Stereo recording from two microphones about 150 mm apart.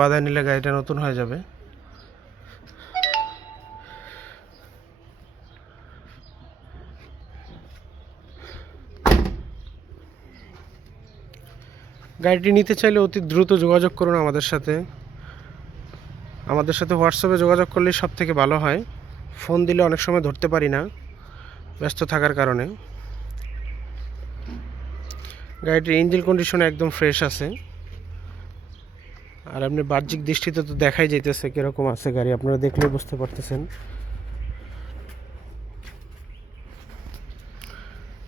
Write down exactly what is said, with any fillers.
বাদায় নিলে গাড়িটা নতুন হয়ে যাবে। গাড়িটি নিতে চাইলে অতি দ্রুত যোগাযোগ করুন আমাদের সাথে। আমাদের সাথে হোয়াটসঅ্যাপে যোগাযোগ করলে সব থেকে ভালো হয়। ফোন দিলে অনেক সময় ধরতে পারি না ব্যস্ত থাকার কারণে। গাড়িটির ইঞ্জিন কন্ডিশন একদম ফ্রেশ আছে, আর আপনি বাহ্যিক দৃষ্টিতে তো দেখাই যাইতেছে কীরকম আছে গাড়ি, আপনারা দেখলেই বুঝতে পারতেছেন।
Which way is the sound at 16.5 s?
5° right (ahead or behind).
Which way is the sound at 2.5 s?
15° left (ahead or behind).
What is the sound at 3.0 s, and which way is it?
Music, 30° left (ahead or behind).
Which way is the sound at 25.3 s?
10° left (ahead or behind).